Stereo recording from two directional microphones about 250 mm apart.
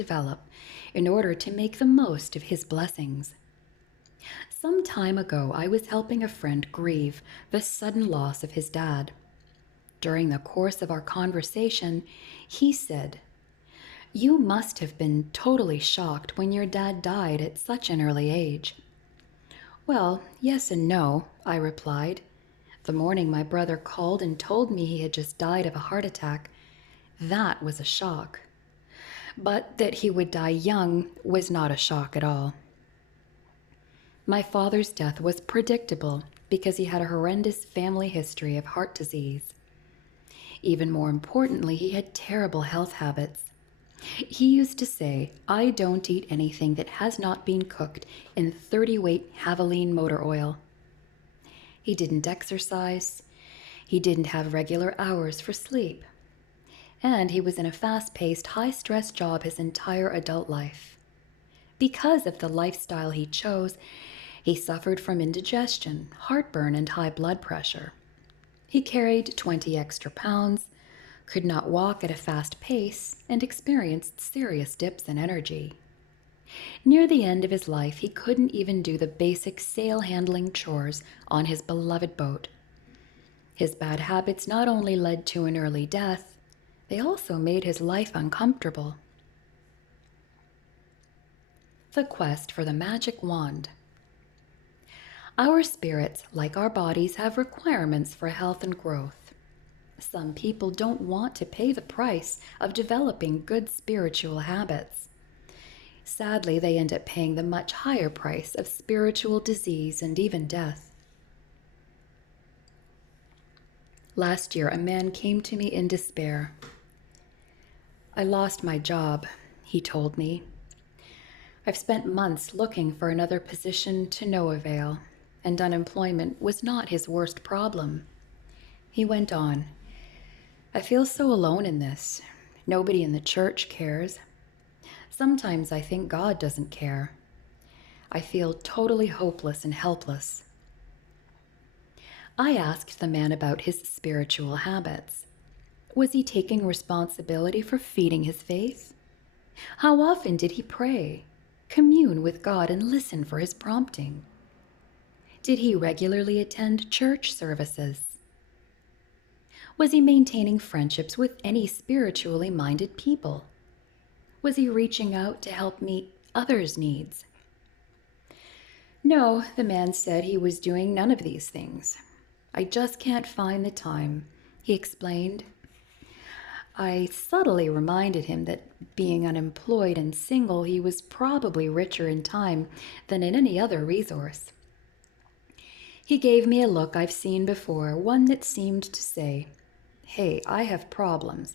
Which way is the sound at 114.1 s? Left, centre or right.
Left.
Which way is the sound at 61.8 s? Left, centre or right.
Left.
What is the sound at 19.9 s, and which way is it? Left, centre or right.
A woman's voice, left.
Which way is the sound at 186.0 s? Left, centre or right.
Left.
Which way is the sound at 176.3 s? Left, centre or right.
Left.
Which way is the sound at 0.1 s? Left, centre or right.
Left.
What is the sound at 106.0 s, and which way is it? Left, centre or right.
A woman's voice, left.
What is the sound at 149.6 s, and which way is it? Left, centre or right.
Speech, left.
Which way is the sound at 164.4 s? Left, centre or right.
Left.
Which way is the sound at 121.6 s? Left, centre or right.
Left.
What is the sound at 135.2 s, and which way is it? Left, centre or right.
A woman's voice, left.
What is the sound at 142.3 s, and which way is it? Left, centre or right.
A woman's voice, left.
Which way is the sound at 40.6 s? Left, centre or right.
Left.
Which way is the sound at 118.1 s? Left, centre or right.
Left.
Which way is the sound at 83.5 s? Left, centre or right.
Left.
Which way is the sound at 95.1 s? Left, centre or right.
Left.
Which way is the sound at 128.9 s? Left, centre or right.
Left.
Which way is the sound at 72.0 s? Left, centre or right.
Left.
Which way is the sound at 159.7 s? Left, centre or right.
Left.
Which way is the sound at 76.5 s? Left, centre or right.
Left.